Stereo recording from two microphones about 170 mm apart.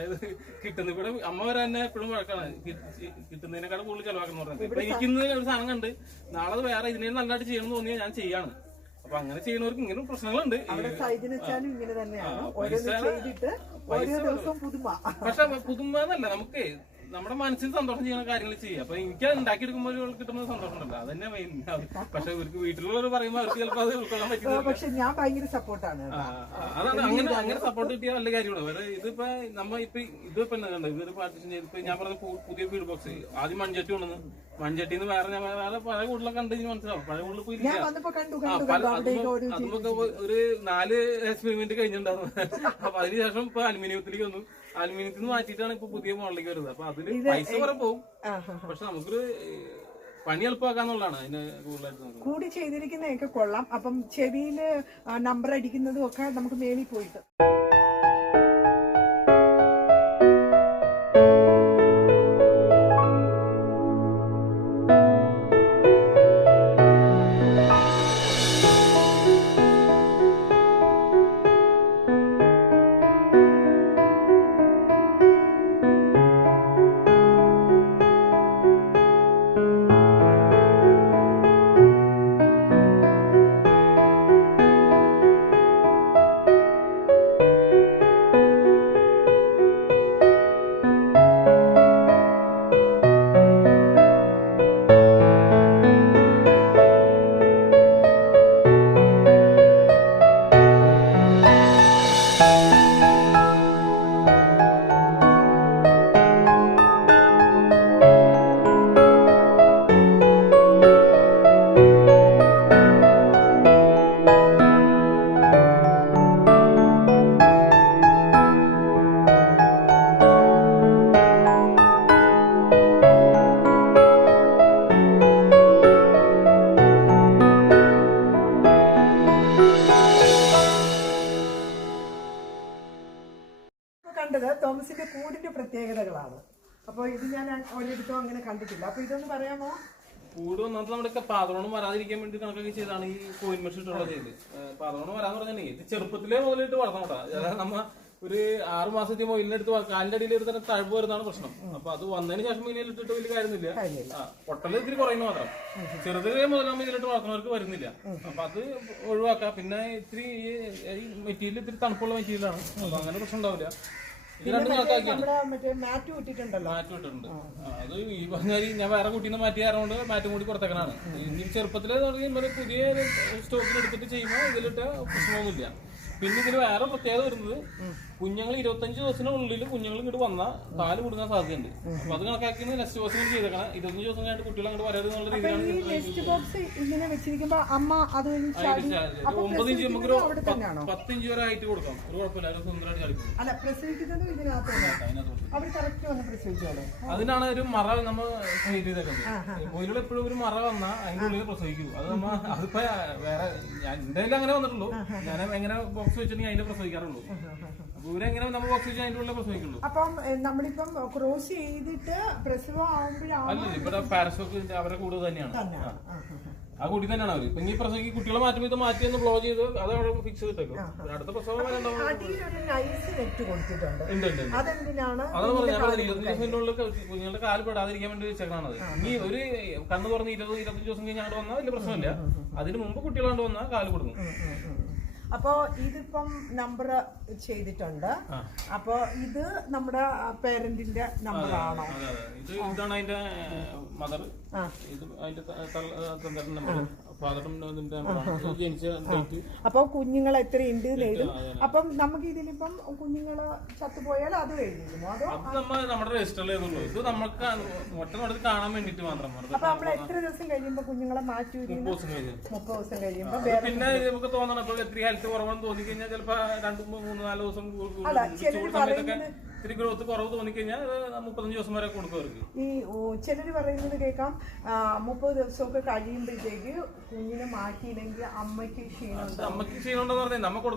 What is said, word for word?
കിട്ടുന്ന ഇവിടെ അമ്മ തന്നെ എപ്പോഴും വഴക്കാണ്, കിട്ടുന്നതിനേക്കാളും കൂടുതൽ ചെലവാക്കണം പറഞ്ഞത്. ഇപ്പൊ എനിക്കിന്ന് ഒരു സാധനം കണ്ട് നാളെ വേറെ ഇതിനെ നല്ലതായിട്ട് ചെയ്യണമെന്ന് തോന്നിയാൽ ഞാൻ ചെയ്യാണ്. അപ്പൊ അങ്ങനെ ചെയ്യുന്നവർക്ക് ഇങ്ങനെ പ്രശ്നങ്ങളുണ്ട്. പക്ഷെ പുതുമ എന്നല്ല, നമുക്ക് നമ്മുടെ മനസ്സിന് സന്തോഷം ചെയ്യുന്ന കാര്യങ്ങൾ ചെയ്യാം. അപ്പൊ എനിക്ക് ഉണ്ടാക്കിയെടുക്കുമ്പോൾ കിട്ടുന്ന സന്തോഷം ഉണ്ടല്ലോ, അത് തന്നെ മെയിൻ. പക്ഷെ ഇവർക്ക് വീട്ടിലുള്ളവർ പറയുമ്പോൾ അവർക്ക് ചിലപ്പോൾ അത് ഉൾക്കൊള്ളാൻ പറ്റില്ല. പക്ഷെ ഞാൻ ഭയങ്കര സപ്പോർട്ടാണ്. അതാണ് അങ്ങനെ അങ്ങനെ സപ്പോർട്ട് കിട്ടിയ നല്ല കാര്യമാണ്. വേറെ ഇതിപ്പോ നമ്മ ഇപ്പൊ ഇതിപ്പോ കണ്ടോ ഇവര് പാർട്ടിഷൻ ചെയ്ത് ഇപ്പൊ ഞാൻ പറഞ്ഞ പുതിയ ഫീഡ് ബോക്സ് ആദ്യം മൺചട്ടി കൊണ്ടുവന്ന് മൺചട്ടിന്ന് വേറെ ഞാൻ വേറെ പഴയ കൂടുതലൊക്കെ കണ്ടു മനസ്സിലാവും. പഴയ കൂടുതൽ പോയി അതുമ്പോ ഒരു നാല് എക്സ്പെരിമെന്റ് കഴിഞ്ഞിട്ടുണ്ടായിരുന്നു. അപ്പൊ അതിനുശേഷം ഇപ്പൊ അലുമിനിയത്തിലേക്ക് വന്നു. അലുമിനിയത്തിൽ നിന്ന് മാറ്റിയിട്ടാണ് ഇപ്പൊ പുതിയ മോഡലിലേക്ക് വരുന്നത്. അപ്പൊ അതില് പൈസ കുറെ പോകും, പക്ഷെ നമുക്കൊരു പണി എളുപ്പമാക്കാന്നുള്ളതാണ് അതിന് കൂടുതലായിട്ട് കൂടി ചെയ്തിരിക്കുന്നതൊക്കെ കൊള്ളാം. അപ്പം ചെവിയില് നമ്പർ അടിക്കുന്നതും ഒക്കെ നമുക്ക് മേളിൽ പോയിട്ട് തോമസിന്റെ കൂടിന്റെ പ്രത്യേകതകളാണ്. അപ്പൊ ഇത് ഞാൻ ഒരിടത്തും അങ്ങനെ കണ്ടിട്ടില്ല. അപ്പൊ ഇതൊന്ന് പറയാമോ? കൂട് ഒന്നാമത്തെ നമ്മുടെ പാതോണം വരാതിരിക്കാൻ വേണ്ടി കണക്കൊക്കെ ചെയ്താണ് ഈ കോയിൻ മെഷീട്ടുള്ള ചെയ്ത്. പാതോണം വരാന്ന് പറഞ്ഞിട്ടുണ്ടെങ്കിൽ ഇത് ചെറുപ്പത്തിലേ മുതലിട്ട് വളർന്നോട്ടാ. അതായത് നമ്മ ഒരു ആറ് മാസത്തെ മൊയിലിനെടുത്ത് കാലിന്റെ അടിയിൽ ഒരു തരം തഴവ് വരുന്നതാണ് പ്രശ്നം. അപ്പൊ അത് വന്നതിന് ശേഷം ഇതിലിട്ടിട്ട് വലിയ കാര്യമൊന്നുമില്ല. പൊട്ടൽ ഇതിൽ കുറയുന്നു മാത്രം. ചെറുതിലേ മുതലാകുമ്പോൾ ഇതിലിട്ട് വളർത്തുന്നവർക്ക് വരുന്നില്ല. അപ്പൊ അത് ഒഴിവാക്കാം. പിന്നെ ഇത്തിരി ഈ മെറ്റീരിയൽ ഇത്തിരി തണുപ്പുള്ള മെറ്റീരിയലാണ്. അപ്പൊ അങ്ങനെ പ്രശ്നം ഉണ്ടാവില്ല. മാറ്റ് വിട്ടിട്ടുണ്ട്. അത് ഈ പറഞ്ഞാൽ ഞാൻ വേറെ കുട്ടീനെ മാറ്റിയാറുകൊണ്ട് മാറ്റും കൂടി കൊടുത്തേക്കണാണ്. ഇനി ചെറുപ്പത്തില് തുടങ്ങി പുതിയ സ്റ്റോക്കിൽ എടുത്തിട്ട് ചെയ്യുമ്പോൾ ഇതിലിട്ട് പ്രശ്നമൊന്നുമില്ല. പിന്നെ ഇതിന് വേറെ പ്രത്യേകത വരുന്നത് കുഞ്ഞുങ്ങൾ ഇരുപത്തഞ്ച് ദിവസത്തിനുള്ളിൽ കുഞ്ഞുങ്ങൾ ഇങ്ങോട്ട് വന്നാൽ കാല് കൊടുക്കാൻ സാധ്യതയുണ്ട്. അപ്പൊ അത് കണക്കാക്കി നെക്സ്റ്റ് ബോക്സ് ഇങ്ങനെ ചെയ്തേക്കണം. ഇരുപത്തഞ്ച് ദിവസം കഴിഞ്ഞിട്ട് കുട്ടികൾ അങ്ങോട്ട് വരരുതെന്നുള്ള രീതിയിലാണ്. ഒമ്പത് ഇഞ്ച് നമുക്കൊരു പത്ത് ഇഞ്ച് വരെ ഹൈറ്റ് കൊടുക്കാം. ഒരു കുഴപ്പമില്ല, സുന്ദരമായിട്ട് കളിക്കും. അതിനാണ് ഒരു മറ നമ്മൾ ക്രിയേറ്റ് ചെയ്തേക്കുന്നത്. കോയിലുകൾ എപ്പോഴും ഒരു മറ വന്നാൽ അതിന്റെ ഉള്ളിൽ പ്രസവിക്കൂ. അത് നമ്മ അതിപ്പോ വേറെ എന്റെ അങ്ങനെ വന്നിട്ടുള്ളൂ. ഞാൻ എങ്ങനെ ബോക്സ് വെച്ചിട്ടുണ്ടെങ്കിൽ അതിന്റെ പ്രസവിക്കാറുള്ളൂ. ഇവരെങ്ങനെ നമ്മൾ ബോക്സ് വെച്ചാൽ അതിന്റെ ഉള്ളിൽ പ്രസവിക്കുള്ളൂ. അപ്പം നമ്മളിപ്പം ക്രോസ് ചെയ്തിട്ട് പ്രസവം ആവുമ്പോഴാണ് ഇവിടെ പാരസോക്ക് അവരെ കൂടുതൽ തന്നെയാണ്. ആ കുട്ടി തന്നെയാണ് അവര്. ഇപ്പൊ ഈ പ്രസവിക്ക് കുട്ടികളെ മാറ്റുമ്പോൾ ഇത് മാറ്റി ഒന്ന് ബ്ലോ ചെയ്ത് അത് അവിടെ ഫിക്സ് ചെയ്തിട്ടേക്കും. അടുത്ത പ്രസവം ഉണ്ട് അതാണ് ഇരുപത്തഞ്ച് കുഞ്ഞുങ്ങളുടെ കാല് പെടാതിരിക്കാൻ വേണ്ടി വെച്ചേക്കണത്. ഇനി ഒരു കണ്ണ് തുറന്ന് ഇരുപത് ഇരുപത്തഞ്ച് ദിവസം കഴിഞ്ഞ് അങ്ങോട്ട് വന്നാൽ വലിയ പ്രശ്നമില്ല. അതിന് മുമ്പ് കുട്ടികൾ കൊണ്ട് വന്നാൽ കാല് കൊടുക്കും. അപ്പോ ഇതിപ്പം നമ്പർ ചെയ്തിട്ടുണ്ട്. അപ്പൊ ഇത് നമ്മുടെ പേരന്റിന്റെ നമ്പർ ആണോ? ഇത് ഇതാണ് അതിന്റെ മദർ, ഇത് അതിന്റെ നമ്പർ. അപ്പൊ കുഞ്ഞുങ്ങൾ എത്രയുണ്ട് എഴുതും. അപ്പം നമുക്ക് ഇതിലിപ്പം കുഞ്ഞുങ്ങള് ചത്തുപോയാൽ അത് എഴുതിയിരുന്നു. അതോ നമ്മുടെ രജിസ്റ്ററിൽ ഇത് നമുക്ക് ഒറ്റ കാണാൻ വേണ്ടിട്ട് മാത്രം. അപ്പൊ നമ്മൾ എത്ര ദിവസം കഴിയുമ്പോ കുഞ്ഞുങ്ങളെ മാറ്റി മുപ്പത് ദിവസം കഴിയുമ്പോ പിന്നെ നമുക്ക് തോന്നണം ഇപ്പൊ എത്ര ഹെൽത്ത് കുറവെന്ന് തോന്നി കഴിഞ്ഞാൽ ചിലപ്പോ രണ്ടു മൂന്ന് നാല് ദിവസം ഇത്തിരി ഗ്രോത്ത് കുറവ് തോന്നിക്കഴിഞ്ഞാൽ മുപ്പത്തഞ്ച് ദിവസം വരെ കൊടുക്കും. ഈ ചിലര് പറയുന്നത് കേൾക്കാം, മുപ്പത് ദിവസമൊക്കെ കഴിയുമ്പോഴത്തേക്ക് കുഞ്ഞിനെ മാറ്റിയില്ലെങ്കിൽ അമ്മയ്ക്ക് ക്ഷീണം. അമ്മയ്ക്ക് ക്ഷീണം ഉണ്ടെന്ന് പറഞ്ഞാൽ നമ്മ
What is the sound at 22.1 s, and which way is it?
Speech, 10° left (ahead or behind).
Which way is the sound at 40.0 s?
5° left (ahead or behind).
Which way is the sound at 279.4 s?
5° right (ahead or behind).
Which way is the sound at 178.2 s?
25° right (ahead or behind).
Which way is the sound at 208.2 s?
10° left (ahead or behind).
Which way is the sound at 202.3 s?
20° left (ahead or behind).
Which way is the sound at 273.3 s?
15° right (ahead or behind).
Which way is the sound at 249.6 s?
45° right (ahead or behind).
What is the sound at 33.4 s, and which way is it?
A man's voice, centre (ahead or behind).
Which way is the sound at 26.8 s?
15° left (ahead or behind).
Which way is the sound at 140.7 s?
Centre (ahead or behind).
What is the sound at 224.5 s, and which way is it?
A man's voice, 15° right (ahead or behind).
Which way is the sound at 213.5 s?
5° right (ahead or behind).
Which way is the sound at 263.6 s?
10° left (ahead or behind).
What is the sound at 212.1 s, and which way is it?
A woman's voice, 40° right (ahead or behind).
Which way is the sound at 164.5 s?
30° right (ahead or behind).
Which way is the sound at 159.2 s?
10° right (ahead or behind).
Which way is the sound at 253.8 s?
25° right (ahead or behind).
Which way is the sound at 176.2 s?
35° right (ahead or behind).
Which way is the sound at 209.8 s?
25° right (ahead or behind).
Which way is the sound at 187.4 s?
40° right (ahead or behind).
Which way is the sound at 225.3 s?
15° left (ahead or behind).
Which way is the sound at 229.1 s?
5° left (ahead or behind).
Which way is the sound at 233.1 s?
Centre (ahead or behind).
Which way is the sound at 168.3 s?
35° right (ahead or behind).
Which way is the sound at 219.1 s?
25° right (ahead or behind).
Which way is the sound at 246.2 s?
40° right (ahead or behind).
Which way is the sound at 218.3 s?
40° right (ahead or behind).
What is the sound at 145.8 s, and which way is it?
A man's voice, 15° right (ahead or behind).